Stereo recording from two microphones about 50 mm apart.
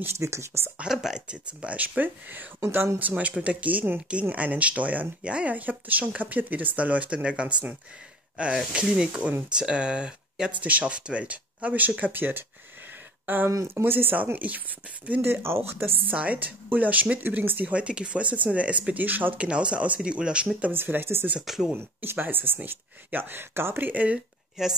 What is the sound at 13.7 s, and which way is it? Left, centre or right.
Speech, right.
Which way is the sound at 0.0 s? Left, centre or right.
Right.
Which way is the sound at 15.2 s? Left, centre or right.
Right.